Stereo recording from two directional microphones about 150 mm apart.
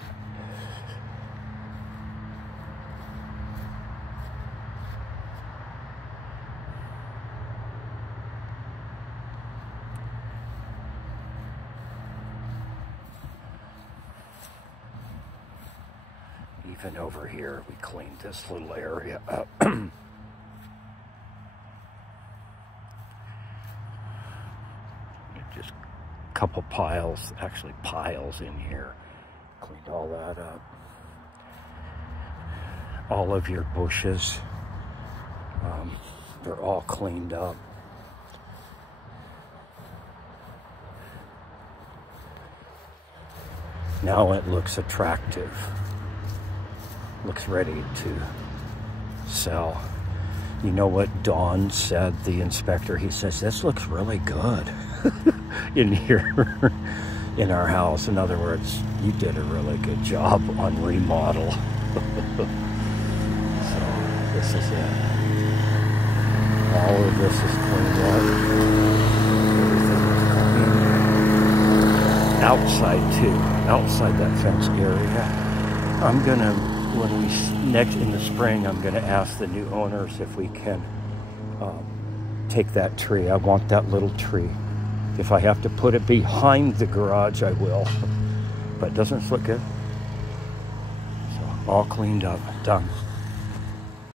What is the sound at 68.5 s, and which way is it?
Vehicle, 30° left (ahead or behind).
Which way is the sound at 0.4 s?
30° right (ahead or behind).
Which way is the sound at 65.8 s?
15° right (ahead or behind).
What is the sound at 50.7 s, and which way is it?
Speech, 15° right (ahead or behind).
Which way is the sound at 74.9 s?
15° right (ahead or behind).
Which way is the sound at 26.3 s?
10° right (ahead or behind).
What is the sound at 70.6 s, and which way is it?
Lawn mower, 15° left (ahead or behind).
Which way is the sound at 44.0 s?
25° right (ahead or behind).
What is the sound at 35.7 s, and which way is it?
Speech, 25° right (ahead or behind).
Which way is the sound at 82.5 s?
25° right (ahead or behind).